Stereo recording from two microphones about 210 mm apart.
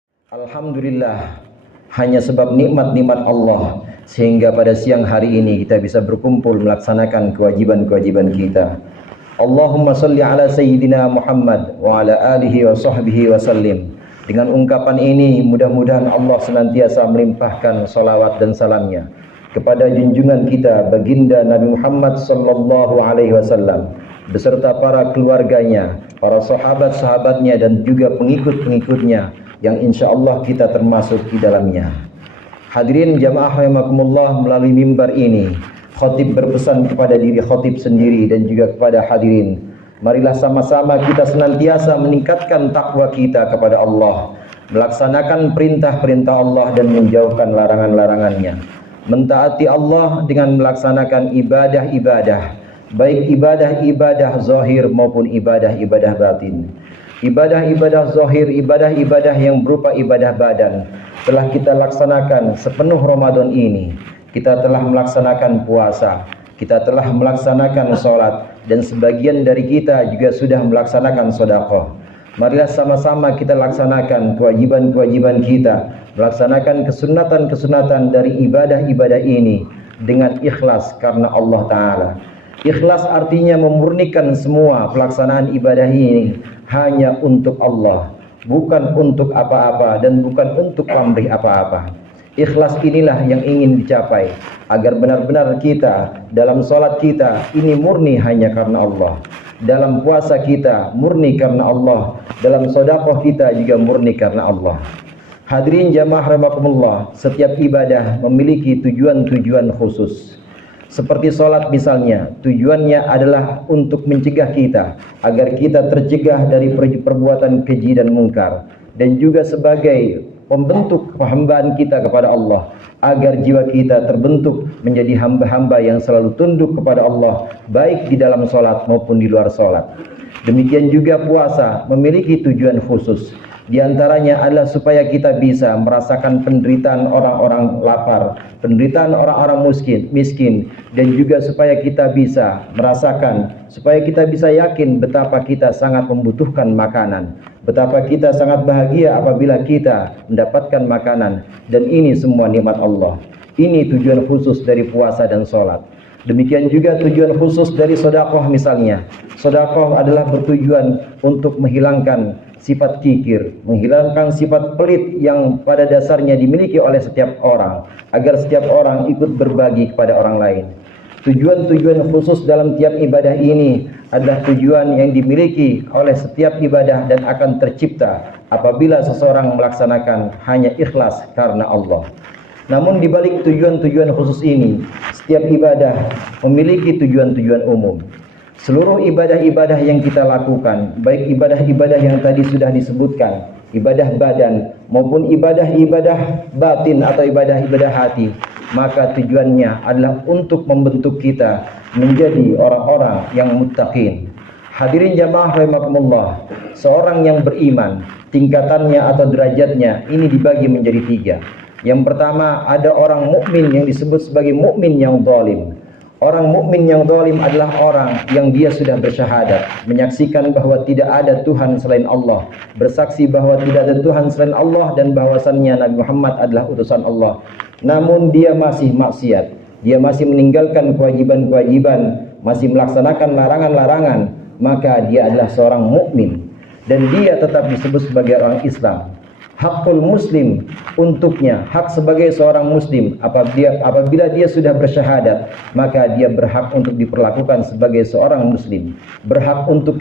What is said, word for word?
Alhamdulillah, hanya sebab nikmat-nikmat Allah sehingga pada siang hari ini kita bisa berkumpul melaksanakan kewajiban-kewajiban kita. Allahumma salli ala Sayyidina Muhammad wa ala alihi wa sahbihi wa sallim. Dengan ungkapan ini mudah-mudahan Allah senantiasa melimpahkan salawat dan salamnya kepada junjungan kita baginda Nabi Muhammad sallallahu alaihi wasallam beserta para keluarganya, para sahabat-sahabatnya dan juga pengikut-pengikutnya yang insya Allah kita termasuk di dalamnya. Hadirin jamaah rahimakumullah, melalui mimbar ini khatib berpesan kepada diri khatib sendiri dan juga kepada hadirin, marilah sama-sama kita senantiasa meningkatkan takwa kita kepada Allah, melaksanakan perintah-perintah Allah dan menjauhkan larangan-larangannya, mentaati Allah dengan melaksanakan ibadah-ibadah, baik ibadah-ibadah zahir maupun ibadah-ibadah batin. Ibadah-ibadah zahir, ibadah-ibadah yang berupa ibadah badan telah kita laksanakan sepenuh Ramadan ini. Kita telah melaksanakan puasa, kita telah melaksanakan sholat, dan sebagian dari kita juga sudah melaksanakan sedekah. Marilah sama-sama kita laksanakan kewajiban-kewajiban kita, melaksanakan kesunatan-kesunatan dari ibadah-ibadah ini dengan ikhlas karena Allah Ta'ala. Ikhlas artinya memurnikan semua pelaksanaan ibadah ini hanya untuk Allah, bukan untuk apa-apa dan bukan untuk pamrih apa-apa. Ikhlas inilah yang ingin dicapai, agar benar-benar kita dalam sholat kita ini murni hanya karena Allah, dalam puasa kita murni karena Allah, dalam sedekah kita juga murni karena Allah. Hadirin jamaah rahimakumullah, setiap ibadah memiliki tujuan-tujuan khusus. Seperti sholat misalnya, tujuannya adalah untuk mencegah kita agar kita tercegah dari perbuatan keji dan mungkar, dan juga sebagai pembentuk kehambaan kita kepada Allah agar jiwa kita terbentuk menjadi hamba-hamba yang selalu tunduk kepada Allah baik di dalam sholat maupun di luar sholat. Demikian juga puasa memiliki tujuan khusus. Di antaranya adalah supaya kita bisa merasakan penderitaan orang-orang lapar, penderitaan orang-orang miskin, miskin, dan juga supaya kita bisa merasakan, supaya kita bisa yakin betapa kita sangat membutuhkan makanan, betapa kita sangat bahagia apabila kita mendapatkan makanan, dan ini semua nikmat Allah. Ini tujuan khusus dari puasa dan sholat. Demikian juga tujuan khusus dari sedekah misalnya. Sedekah adalah bertujuan untuk menghilangkan sifat kikir, menghilangkan sifat pelit yang pada dasarnya dimiliki oleh setiap orang, agar setiap orang ikut berbagi kepada orang lain. Tujuan-tujuan khusus dalam tiap ibadah ini adalah tujuan yang dimiliki oleh setiap ibadah dan akan tercipta apabila seseorang melaksanakan hanya ikhlas karena Allah. Namun di balik tujuan-tujuan khusus ini, setiap ibadah memiliki tujuan-tujuan umum. Seluruh ibadah-ibadah yang kita lakukan, baik ibadah-ibadah yang tadi sudah disebutkan, ibadah badan maupun ibadah-ibadah batin atau ibadah-ibadah hati, maka tujuannya adalah untuk membentuk kita menjadi orang-orang yang muttaqin. Hadirin jamaah rahimakumullah, seorang yang beriman, tingkatannya atau derajatnya ini dibagi menjadi tiga. Yang pertama, ada orang mukmin yang disebut sebagai mukmin yang zalim. Orang mukmin yang zalim adalah orang yang dia sudah bersyahadat, menyaksikan bahwa tidak ada Tuhan selain Allah, bersaksi bahwa tidak ada Tuhan selain Allah dan bahwasannya Nabi Muhammad adalah utusan Allah. Namun dia masih maksiat, dia masih meninggalkan kewajiban-kewajiban, masih melaksanakan larangan-larangan, maka dia adalah seorang mukmin dan dia tetap disebut sebagai orang Islam. Hakul muslim untuknya, hak sebagai seorang muslim apabila, apabila dia sudah bersyahadat, maka dia berhak untuk diperlakukan sebagai seorang muslim, berhak untuk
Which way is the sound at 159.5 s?
40° left (ahead or behind).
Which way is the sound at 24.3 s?
50° left (ahead or behind).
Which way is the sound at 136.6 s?
45° left (ahead or behind).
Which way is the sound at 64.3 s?
40° left (ahead or behind).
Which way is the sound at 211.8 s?
45° left (ahead or behind).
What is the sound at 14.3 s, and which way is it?
A man's voice, 50° left (ahead or behind).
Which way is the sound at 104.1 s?
50° left (ahead or behind).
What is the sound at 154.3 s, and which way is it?
A man's voice, 50° left (ahead or behind).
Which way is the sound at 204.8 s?
55° left (ahead or behind).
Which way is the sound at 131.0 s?
50° left (ahead or behind).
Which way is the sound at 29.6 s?
40° left (ahead or behind).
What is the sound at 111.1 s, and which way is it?
A man's voice, 45° left (ahead or behind).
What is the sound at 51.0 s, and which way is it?
A man's voice, 45° left (ahead or behind).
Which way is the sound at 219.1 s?
45° left (ahead or behind).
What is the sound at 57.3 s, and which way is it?
A man's voice, 50° left (ahead or behind).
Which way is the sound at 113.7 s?
45° left (ahead or behind).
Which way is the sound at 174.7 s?
45° left (ahead or behind).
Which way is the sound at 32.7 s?
45° left (ahead or behind).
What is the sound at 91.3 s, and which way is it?
A man's voice, 50° left (ahead or behind).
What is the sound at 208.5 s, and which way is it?
A man's voice, 40° left (ahead or behind).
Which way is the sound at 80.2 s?
50° left (ahead or behind).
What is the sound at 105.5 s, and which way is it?
A man's voice, 45° left (ahead or behind).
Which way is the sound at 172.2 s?
45° left (ahead or behind).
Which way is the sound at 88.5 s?
50° left (ahead or behind).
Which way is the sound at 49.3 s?
50° left (ahead or behind).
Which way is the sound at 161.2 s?
45° left (ahead or behind).